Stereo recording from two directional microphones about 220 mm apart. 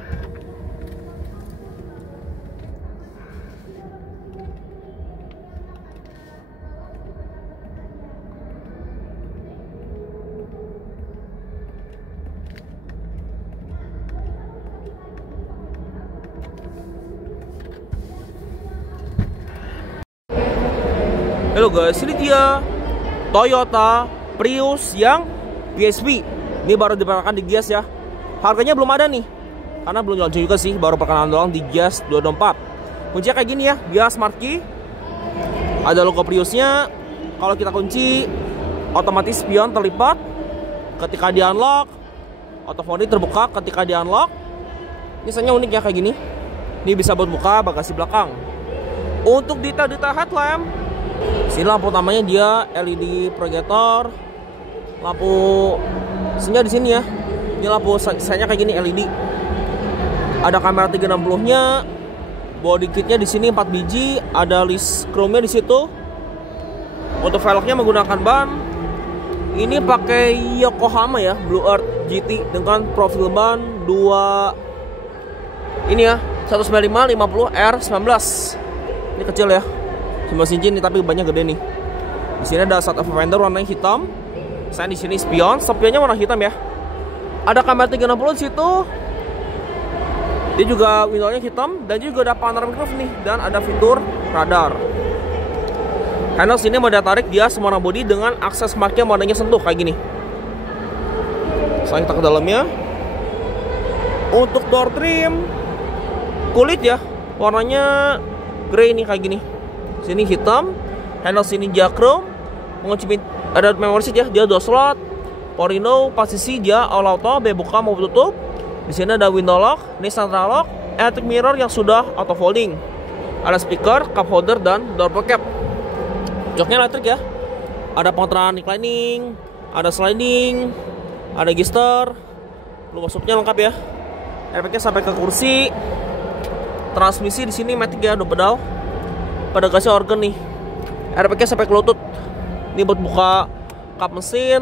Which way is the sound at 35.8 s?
20° right (ahead or behind).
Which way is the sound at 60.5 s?
15° right (ahead or behind).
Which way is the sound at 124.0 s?
5° right (ahead or behind).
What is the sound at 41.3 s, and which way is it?
Speech, 20° right (ahead or behind).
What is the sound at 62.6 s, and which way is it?
Speech, 20° right (ahead or behind).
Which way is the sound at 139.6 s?
Centre (ahead or behind).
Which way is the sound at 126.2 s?
20° right (ahead or behind).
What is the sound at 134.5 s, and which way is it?
Speech, 15° right (ahead or behind).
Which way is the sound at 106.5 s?
Centre (ahead or behind).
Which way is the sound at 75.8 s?
5° right (ahead or behind).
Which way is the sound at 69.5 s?
Centre (ahead or behind).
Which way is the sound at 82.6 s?
15° right (ahead or behind).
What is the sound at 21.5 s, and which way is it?
A man's voice, centre (ahead or behind).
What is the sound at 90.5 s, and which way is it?
Speech, 10° right (ahead or behind).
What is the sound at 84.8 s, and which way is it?
Speech, centre (ahead or behind).